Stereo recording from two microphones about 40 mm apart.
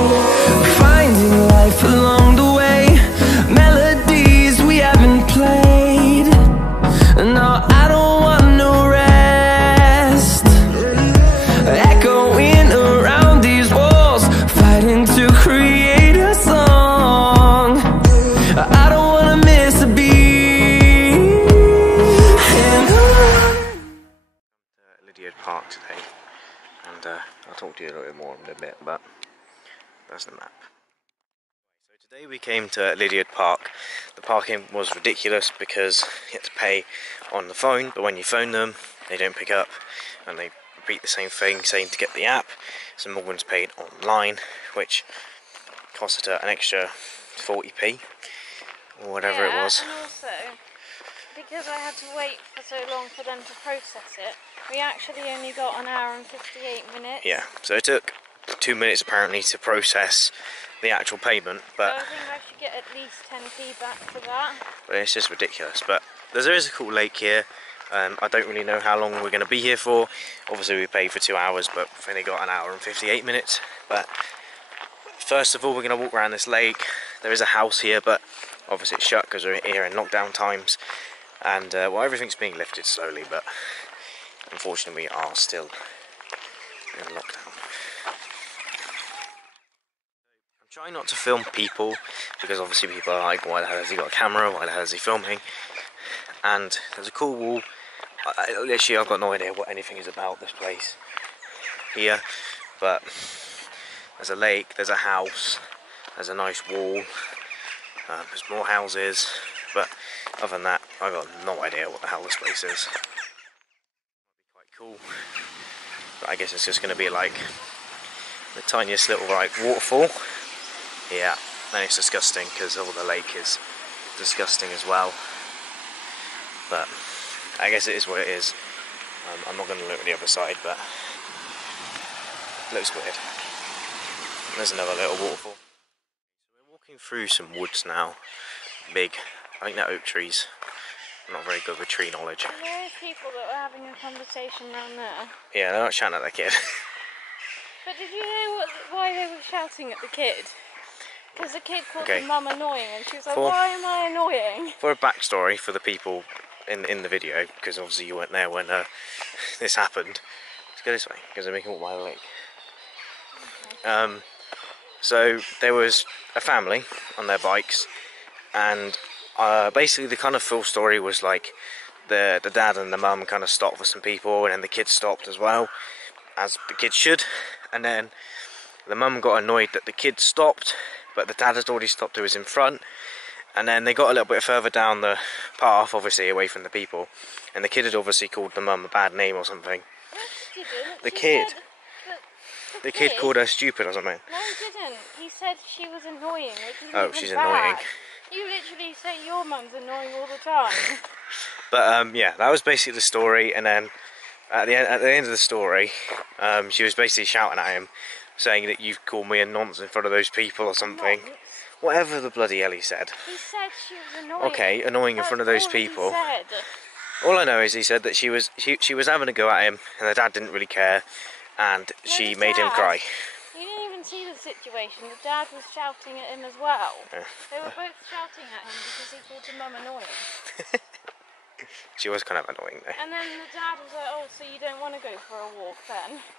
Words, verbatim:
Finding life along the way, melodies we haven't played. No, I don't want no rest. Echoing around these walls, fighting to create a song. I don't wanna miss a beat. And uh, Lydiard Park today, and uh, I'll talk to you a little bit more in a bit, but that's the map. So today we came to Lydiard Park. The parking was ridiculous because you had to pay on the phone, but when you phone them, they don't pick up, and they repeat the same thing, saying to get the app. So Morgan's paid online, which costed her an extra forty p or whatever yeah, it was. And also, because I had to wait for so long for them to process it, we actually only got an hour and fifty-eight minutes. Yeah, so it took two minutes apparently to process the actual payment, but so I think I should get at least ten p back for that. But it's just ridiculous. But there is a cool lake here. Um, I don't really know how long we're going to be here for. Obviously we paid for two hours, but we've only got an hour and fifty-eight minutes. But first of all, we're going to walk around this lake. There is a house here, but obviously it's shut because we're here in lockdown times. And uh, well, everything's being lifted slowly, but unfortunately we are still in lockdown. I'm trying not to film people because obviously people are like, why the hell has he got a camera? Why the hell is he filming? And there's a cool wall. I, I, literally, I've got no idea what anything is about this place here, but there's a lake, there's a house, there's a nice wall, um, there's more houses, but other than that, I've got no idea what the hell this place is. Quite cool, but I guess it's just going to be like the tiniest little like waterfall. Yeah, and it's disgusting because all the lake is disgusting as well. But I guess it is what it is. Um, I'm not going to look at the other side, but it looks weird. There's another little waterfall. So we're walking through some woods now. Big. I think they're oak trees. I'm not very good with tree knowledge. And there is people that were having a conversation around there. Yeah, they're not shouting at their kid. But did you hear what, why they were shouting at the kid? Because the kid called okay. the mum annoying, and she was like, for, why am I annoying? For a backstory for the people in in the video, because obviously you weren't there when uh, this happened. Let's go this way, because I'm making walk by the lake. Okay. Um, so there was a family on their bikes, and uh, basically the kind of full story was like the the dad and the mum kind of stopped for some people, and then the kids stopped as well, as the kids should, and then the mum got annoyed that the kids stopped, but the dad had already stopped who was in front. And then they got a little bit further down the path, obviously away from the people, and the kid had obviously called the mum a bad name or something. No, she didn't. The she kid. Said, the, the, the kid, kid called her stupid or something. No, he didn't. He said she was annoying. Which is oh, she's bad. Annoying. You literally say your mum's annoying all the time. But um, yeah, that was basically the story. And then at the end, at the end of the story, um, she was basically shouting at him, saying that you've called me a nonce in front of those people or something. Nonce. Whatever the bloody hell he said. He said she was annoying. Okay, annoying That's in front of those all people. He said. All I know is he said that she was she she was having a go at him, and the dad didn't really care, and no, she made dad, him cry. You didn't even see the situation. The dad was shouting at him as well. Yeah. They were both shouting at him because he called the mum annoying. She was kind of annoying though. And then the dad was like, "Oh, so you don't want to go for a walk then?"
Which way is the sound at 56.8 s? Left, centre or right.
Left.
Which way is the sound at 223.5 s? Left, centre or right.
Left.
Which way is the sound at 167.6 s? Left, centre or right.
Left.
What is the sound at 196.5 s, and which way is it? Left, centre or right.
Speech, left.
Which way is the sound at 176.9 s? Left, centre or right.
Left.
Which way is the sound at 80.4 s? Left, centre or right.
Centre.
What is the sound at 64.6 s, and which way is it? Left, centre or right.
Speech, centre.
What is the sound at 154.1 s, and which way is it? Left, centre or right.
Speech, left.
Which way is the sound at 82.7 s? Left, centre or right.
Left.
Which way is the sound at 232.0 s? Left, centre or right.
Centre.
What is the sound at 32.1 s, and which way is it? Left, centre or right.
Speech, centre.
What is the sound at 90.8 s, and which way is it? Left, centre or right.
Speech, centre.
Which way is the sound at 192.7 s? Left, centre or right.
Left.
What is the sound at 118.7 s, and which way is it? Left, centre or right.
Speech, left.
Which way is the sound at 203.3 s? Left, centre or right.
Left.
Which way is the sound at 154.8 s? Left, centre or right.
Left.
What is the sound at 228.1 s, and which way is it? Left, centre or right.
Speech, left.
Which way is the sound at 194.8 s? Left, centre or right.
Left.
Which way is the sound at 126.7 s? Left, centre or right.
Centre.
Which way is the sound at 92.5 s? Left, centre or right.
Left.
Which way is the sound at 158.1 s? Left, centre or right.
Centre.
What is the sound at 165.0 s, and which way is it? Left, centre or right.
Speech, left.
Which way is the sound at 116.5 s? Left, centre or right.
Centre.